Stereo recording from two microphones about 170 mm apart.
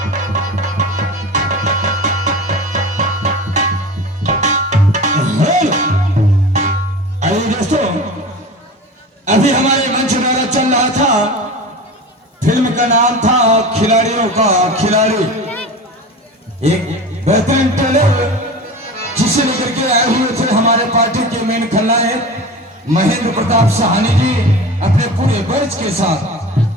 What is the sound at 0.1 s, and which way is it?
Tabla, 45° right (ahead or behind).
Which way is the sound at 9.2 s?
45° right (ahead or behind).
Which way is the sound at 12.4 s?
50° right (ahead or behind).